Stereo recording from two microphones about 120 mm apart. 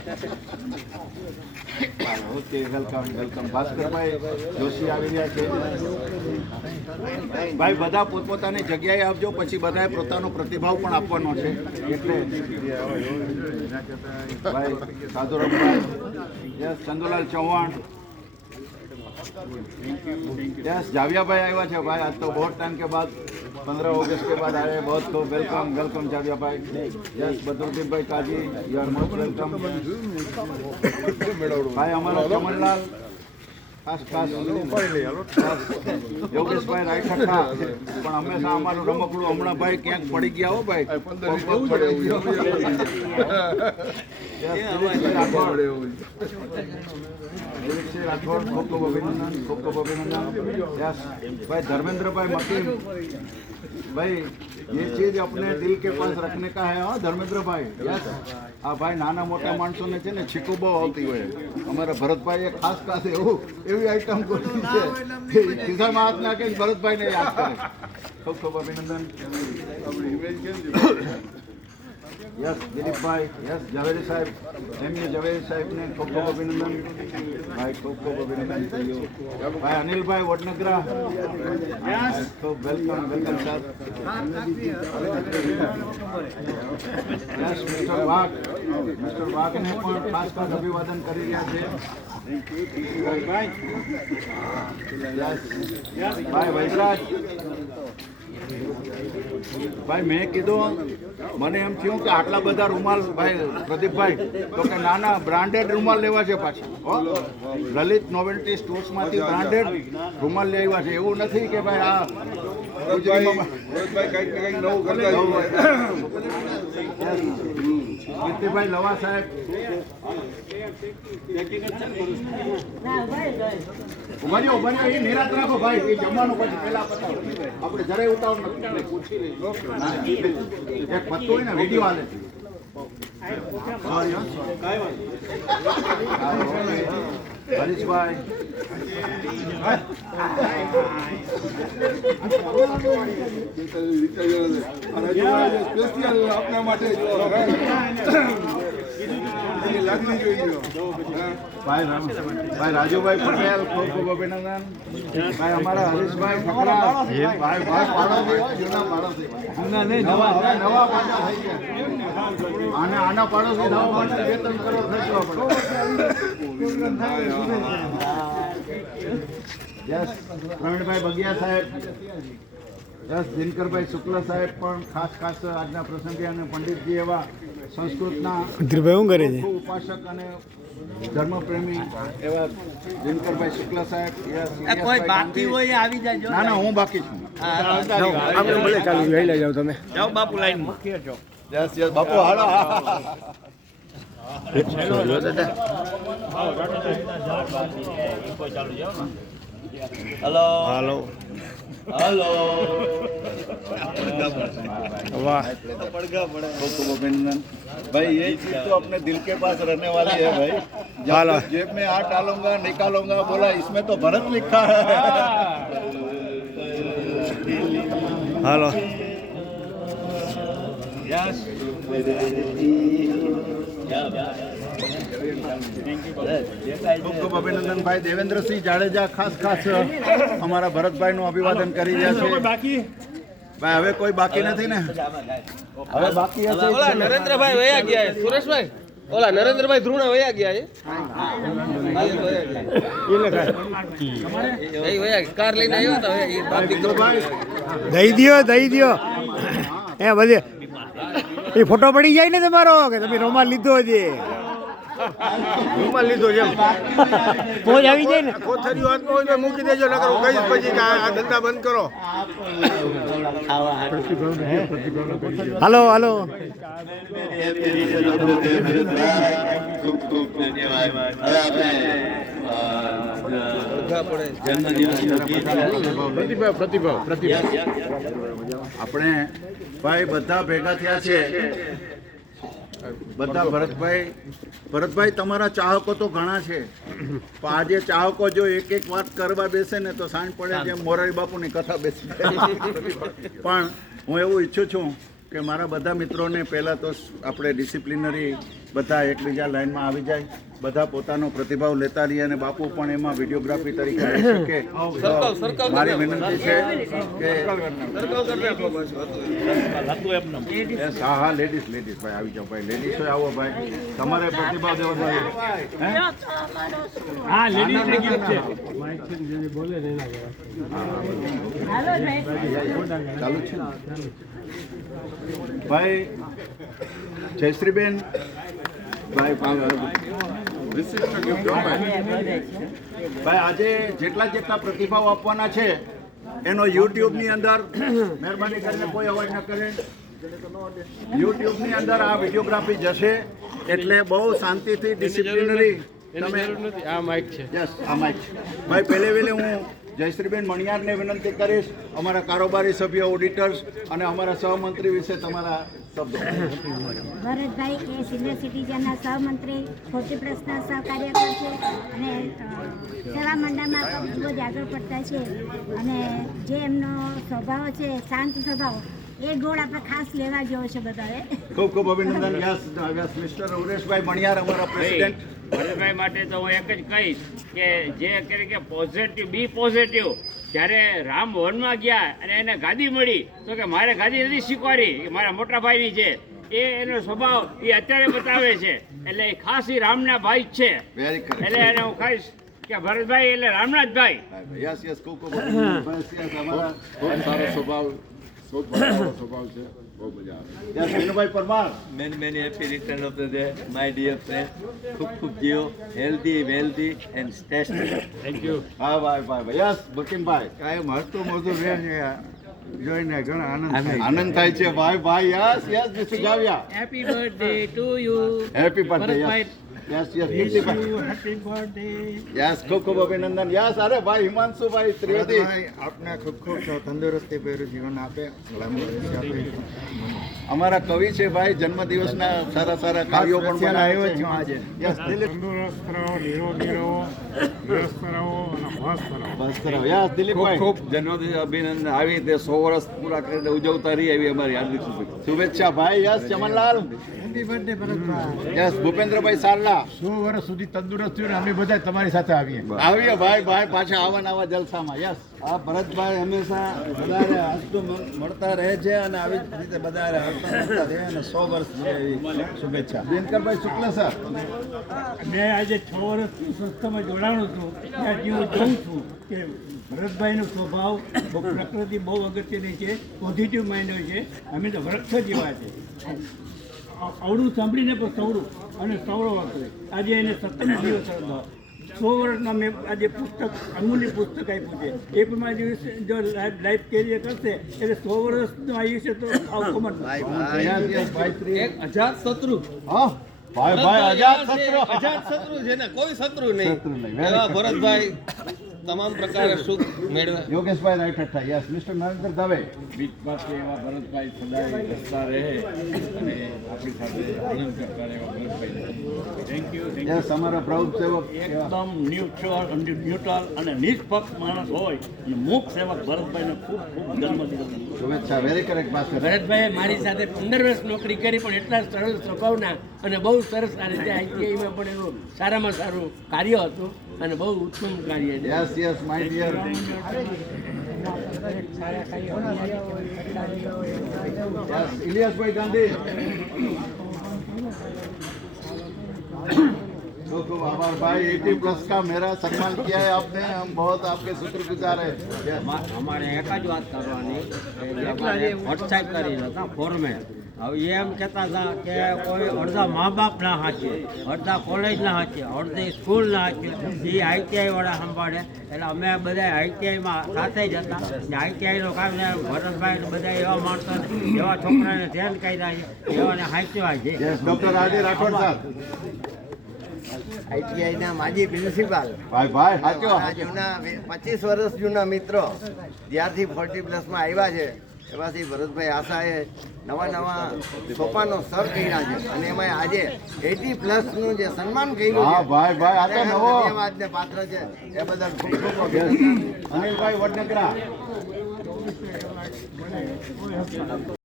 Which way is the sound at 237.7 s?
15° left (ahead or behind).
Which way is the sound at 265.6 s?
10° right (ahead or behind).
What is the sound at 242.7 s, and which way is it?
Speech, 5° left (ahead or behind).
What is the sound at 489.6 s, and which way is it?
A man's voice, centre (ahead or behind).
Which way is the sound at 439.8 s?
40° right (ahead or behind).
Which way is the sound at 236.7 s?
25° left (ahead or behind).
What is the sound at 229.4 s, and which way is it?
Speech, 5° right (ahead or behind).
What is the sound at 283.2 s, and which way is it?
A man's voice, 15° right (ahead or behind).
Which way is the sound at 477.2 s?
45° right (ahead or behind).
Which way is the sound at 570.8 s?
35° right (ahead or behind).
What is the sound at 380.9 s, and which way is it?
Speech, 35° right (ahead or behind).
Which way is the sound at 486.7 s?
40° right (ahead or behind).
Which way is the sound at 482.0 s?
30° right (ahead or behind).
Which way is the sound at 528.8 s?
30° right (ahead or behind).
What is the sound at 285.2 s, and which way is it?
A man's voice, 10° right (ahead or behind).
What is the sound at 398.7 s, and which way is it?
A man's voice, 25° left (ahead or behind).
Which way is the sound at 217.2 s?
10° right (ahead or behind).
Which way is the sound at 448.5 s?
45° right (ahead or behind).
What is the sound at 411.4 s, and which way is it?
Speech, 30° right (ahead or behind).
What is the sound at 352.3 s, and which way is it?
A man's voice, 25° right (ahead or behind).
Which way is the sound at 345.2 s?
5° right (ahead or behind).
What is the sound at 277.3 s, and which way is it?
A man's voice, 20° right (ahead or behind).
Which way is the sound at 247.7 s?
Centre (ahead or behind).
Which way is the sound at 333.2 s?
30° right (ahead or behind).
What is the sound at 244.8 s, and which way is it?
Speech, centre (ahead or behind).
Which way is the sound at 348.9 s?
15° right (ahead or behind).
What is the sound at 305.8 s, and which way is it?
Speech, 15° right (ahead or behind).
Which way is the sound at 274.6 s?
30° right (ahead or behind).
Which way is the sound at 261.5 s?
Centre (ahead or behind).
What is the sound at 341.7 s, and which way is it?
A man's voice, 20° right (ahead or behind).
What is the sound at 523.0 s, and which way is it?
Speech, 40° right (ahead or behind).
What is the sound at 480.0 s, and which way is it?
Speech, 30° right (ahead or behind).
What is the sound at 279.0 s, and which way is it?
A man's voice, 20° right (ahead or behind).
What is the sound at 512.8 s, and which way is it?
A man's voice, 40° right (ahead or behind).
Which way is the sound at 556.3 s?
25° right (ahead or behind).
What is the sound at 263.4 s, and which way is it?
A man's voice, 30° right (ahead or behind).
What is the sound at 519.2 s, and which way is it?
A man's voice, 40° right (ahead or behind).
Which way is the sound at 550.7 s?
25° right (ahead or behind).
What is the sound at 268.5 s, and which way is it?
A man's voice, 20° right (ahead or behind).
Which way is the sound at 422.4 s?
40° right (ahead or behind).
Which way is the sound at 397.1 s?
10° left (ahead or behind).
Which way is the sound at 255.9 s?
5° left (ahead or behind).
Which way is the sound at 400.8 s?
Centre (ahead or behind).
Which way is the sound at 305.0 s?
15° left (ahead or behind).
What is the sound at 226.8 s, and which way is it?
Speech, 5° right (ahead or behind).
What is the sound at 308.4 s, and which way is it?
Speech, 10° right (ahead or behind).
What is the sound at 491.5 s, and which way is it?
Speech, 40° right (ahead or behind).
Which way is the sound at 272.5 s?
25° right (ahead or behind).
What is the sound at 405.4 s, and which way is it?
Speech, 35° right (ahead or behind).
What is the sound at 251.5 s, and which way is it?
A man's voice, 15° right (ahead or behind).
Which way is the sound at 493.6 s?
50° right (ahead or behind).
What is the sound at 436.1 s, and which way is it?
Speech, 20° right (ahead or behind).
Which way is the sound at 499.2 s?
50° right (ahead or behind).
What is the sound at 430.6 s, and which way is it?
A man's voice, 40° right (ahead or behind).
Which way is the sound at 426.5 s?
25° right (ahead or behind).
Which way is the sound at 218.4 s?
15° right (ahead or behind).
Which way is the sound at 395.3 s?
20° left (ahead or behind).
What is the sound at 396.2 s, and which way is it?
Speech, 5° right (ahead or behind).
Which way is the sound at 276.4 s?
5° right (ahead or behind).